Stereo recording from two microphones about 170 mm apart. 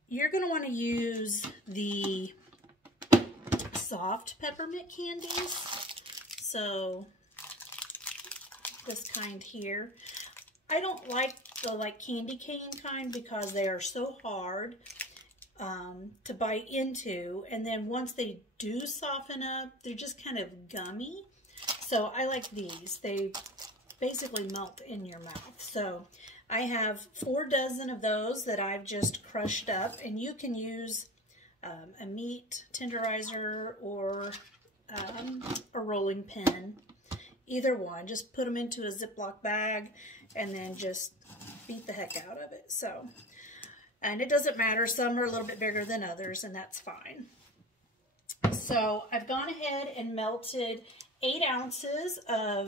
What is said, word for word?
you're going to want to use the soft peppermint candies. So this kind here. I don't like the like candy cane kind because they are so hard um, to bite into. And then once they do soften up, they're just kind of gummy. So I like these. They basically melt in your mouth. So I have four dozen of those that I've just crushed up, and you can use um, a meat tenderizer or um, a rolling pin. Either one. Just put them into a Ziploc bag and then just beat the heck out of it. So, and it doesn't matter. Some are a little bit bigger than others, and that's fine. So I've gone ahead and melted eight ounces of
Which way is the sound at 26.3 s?
45° left (ahead or behind).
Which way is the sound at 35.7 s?
45° left (ahead or behind).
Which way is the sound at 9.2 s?
45° left (ahead or behind).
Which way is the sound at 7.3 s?
10° left (ahead or behind).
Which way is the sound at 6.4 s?
40° left (ahead or behind).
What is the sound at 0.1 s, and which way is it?
Speech, 50° left (ahead or behind).